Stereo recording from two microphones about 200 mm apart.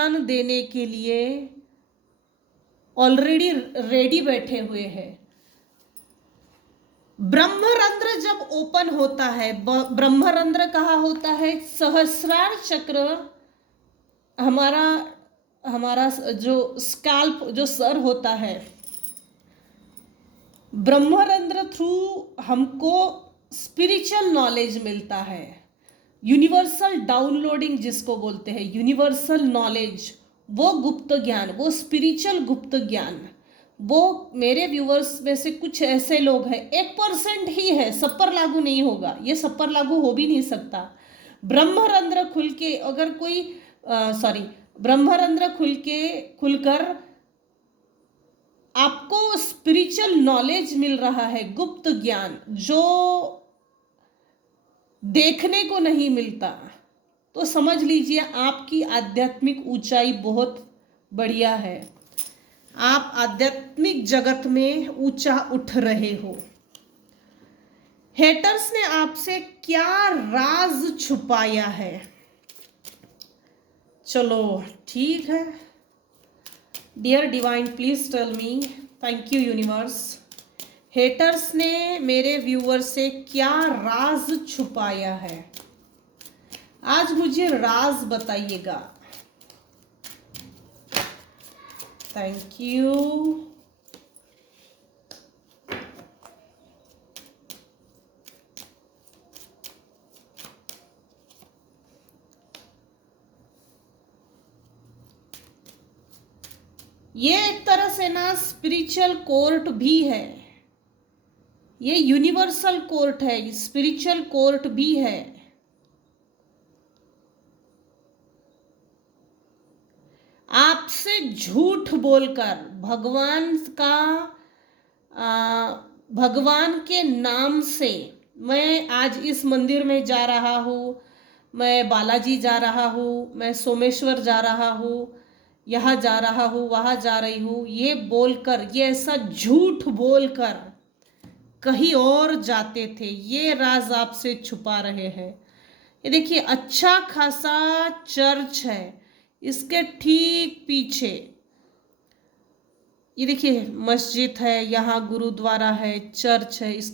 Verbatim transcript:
दान देने के लिए ऑलरेडी रेडी बैठे हुए हैं। ब्रह्मरंध्र जब ओपन होता है, ब्रह्मरंध्र कहाँ होता है? सहस्रार चक्र, हमारा हमारा जो स्काल्प जो सर होता है, ब्रह्मरंध्र थ्रू हमको स्पिरिचुअल नॉलेज मिलता है। यूनिवर्सल डाउनलोडिंग जिसको बोलते हैं, यूनिवर्सल नॉलेज, वो गुप्त ज्ञान, वो स्पिरिचुअल गुप्त ज्ञान, वो मेरे व्यूवर्स में से कुछ ऐसे लोग हैं, एक परसेंट ही है, सब पर लागू नहीं होगा, ये सब पर लागू हो भी नहीं सकता। ब्रह्मरंध्र खुल के अगर कोई सॉरी ब्रह्मरंध्र खुल के खुलकर आपको स्पिरिचुअल नॉलेज मिल रहा है, गुप्त ज्ञान जो देखने को नहीं मिलता, तो समझ लीजिए आपकी आध्यात्मिक ऊंचाई बहुत बढ़िया है, आप आध्यात्मिक जगत में ऊंचा उठ रहे हो। हेटर्स ने आपसे क्या राज छुपाया है? चलो ठीक है, dear divine please tell me. Thank you universe. Haters ने मेरे व्यूअर से क्या राज छुपाया है? आज मुझे राज बताइएगा। Thank you. ये एक तरह से ना स्पिरिचुअल कोर्ट भी है, ये यूनिवर्सल कोर्ट है, स्पिरिचुअल कोर्ट भी है। आपसे झूठ बोलकर भगवान का आ, भगवान के नाम से, मैं आज इस मंदिर में जा रहा हूँ, मैं बालाजी जा रहा हूँ, मैं सोमेश्वर जा रहा हूँ, यहाँ जा रहा हूँ, वहाँ जा रही हूँ, ये बोलकर, ये ऐसा झूठ बोलकर कहीं और जाते थे, ये राज आपसे छुपा रहे हैं। ये देखिए अच्छा खासा चर्च है, इसके ठीक पीछे ये देखिए मस्जिद है, यहाँ गुरुद्वारा है, चर्च है, इस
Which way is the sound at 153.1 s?
55° right (ahead or behind).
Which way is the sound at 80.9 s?
55° right (ahead or behind).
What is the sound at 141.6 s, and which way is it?
Speech, 55° right (ahead or behind).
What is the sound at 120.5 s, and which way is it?
Speech, 50° right (ahead or behind).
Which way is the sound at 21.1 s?
40° right (ahead or behind).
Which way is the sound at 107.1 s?
50° right (ahead or behind).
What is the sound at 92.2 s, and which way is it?
Speech, 50° right (ahead or behind).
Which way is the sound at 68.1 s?
55° right (ahead or behind).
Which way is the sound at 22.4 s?
40° right (ahead or behind).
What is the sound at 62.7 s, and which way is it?
A woman's voice, 60° right (ahead or behind).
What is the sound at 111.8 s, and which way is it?
A woman's voice, 50° right (ahead or behind).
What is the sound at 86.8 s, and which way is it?
A woman's voice, 55° right (ahead or behind).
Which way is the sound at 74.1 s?
55° right (ahead or behind).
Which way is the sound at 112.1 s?
50° right (ahead or behind).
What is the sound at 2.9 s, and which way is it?
A woman's voice, 45° right (ahead or behind).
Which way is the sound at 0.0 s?
50° right (ahead or behind).